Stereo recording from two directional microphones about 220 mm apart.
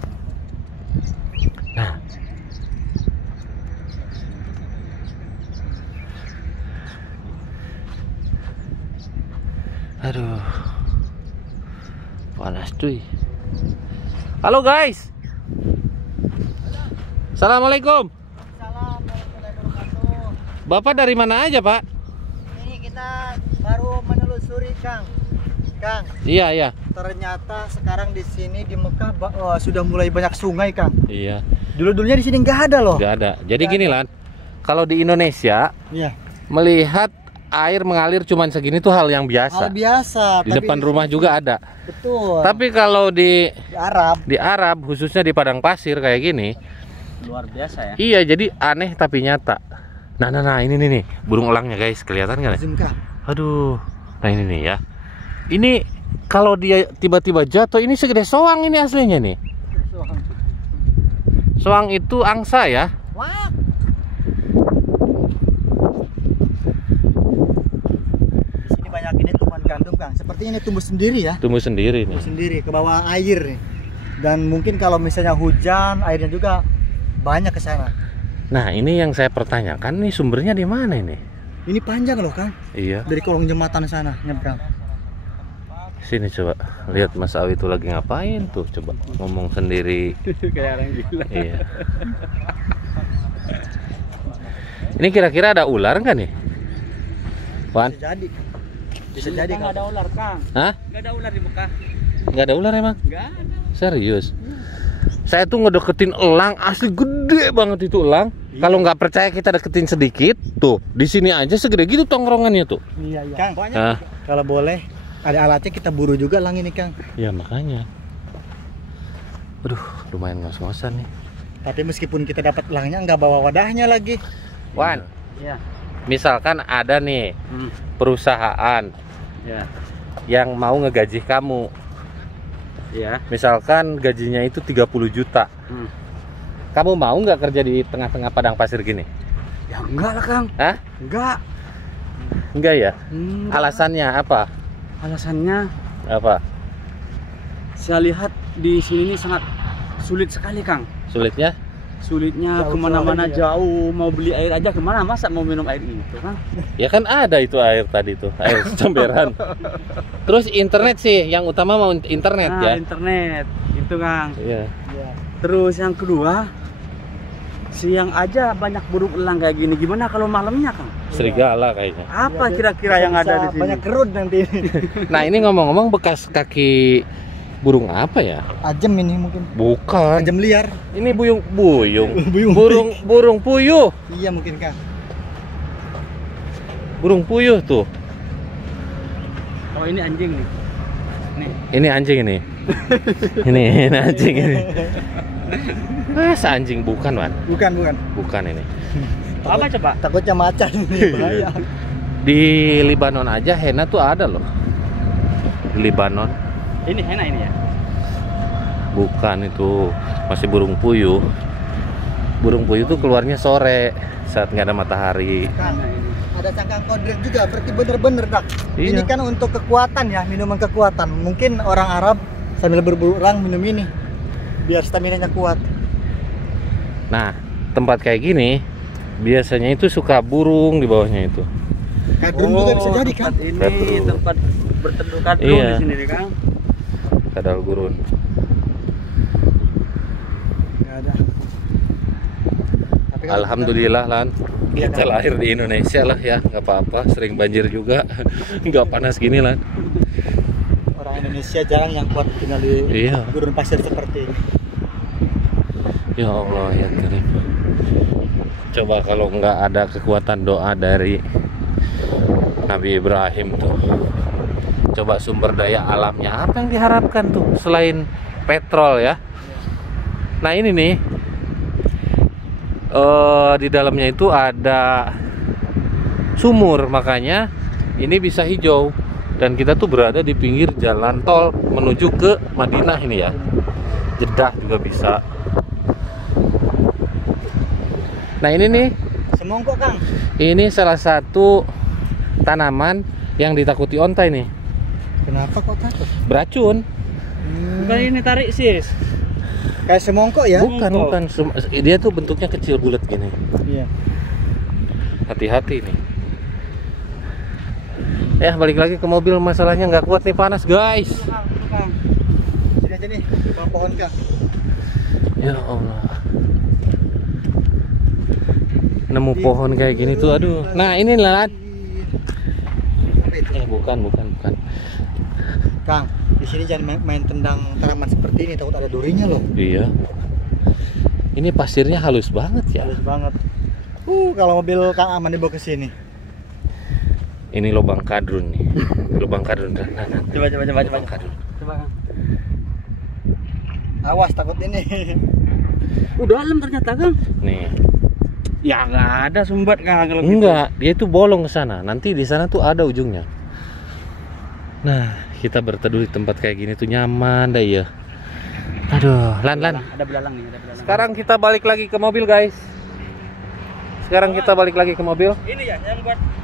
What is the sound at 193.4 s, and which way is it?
Speech, 5° left (ahead or behind).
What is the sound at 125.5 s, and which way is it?
Speech, 25° left (ahead or behind).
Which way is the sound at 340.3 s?
40° right (ahead or behind).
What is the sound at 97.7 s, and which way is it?
Speech, 20° left (ahead or behind).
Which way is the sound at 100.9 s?
45° left (ahead or behind).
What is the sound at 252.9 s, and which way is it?
Speech, 40° right (ahead or behind).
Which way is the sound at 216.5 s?
45° left (ahead or behind).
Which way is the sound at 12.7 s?
15° right (ahead or behind).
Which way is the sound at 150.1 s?
20° left (ahead or behind).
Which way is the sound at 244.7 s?
40° right (ahead or behind).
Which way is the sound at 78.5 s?
10° right (ahead or behind).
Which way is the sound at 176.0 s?
35° left (ahead or behind).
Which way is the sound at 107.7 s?
10° right (ahead or behind).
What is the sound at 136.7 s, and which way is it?
Speech, 15° right (ahead or behind).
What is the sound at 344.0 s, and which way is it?
Speech, 40° right (ahead or behind).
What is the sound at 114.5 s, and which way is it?
Speech, 40° right (ahead or behind).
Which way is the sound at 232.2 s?
35° left (ahead or behind).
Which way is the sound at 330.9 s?
25° left (ahead or behind).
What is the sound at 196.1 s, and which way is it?
Speech, 5° right (ahead or behind).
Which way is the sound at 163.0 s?
10° right (ahead or behind).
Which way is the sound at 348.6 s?
35° right (ahead or behind).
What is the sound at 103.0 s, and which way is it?
Speech, 45° left (ahead or behind).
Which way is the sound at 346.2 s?
20° right (ahead or behind).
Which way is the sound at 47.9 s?
5° left (ahead or behind).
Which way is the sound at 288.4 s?
15° right (ahead or behind).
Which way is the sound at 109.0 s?
15° left (ahead or behind).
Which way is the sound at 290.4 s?
20° right (ahead or behind).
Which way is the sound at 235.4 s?
Centre (ahead or behind).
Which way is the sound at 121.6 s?
45° right (ahead or behind).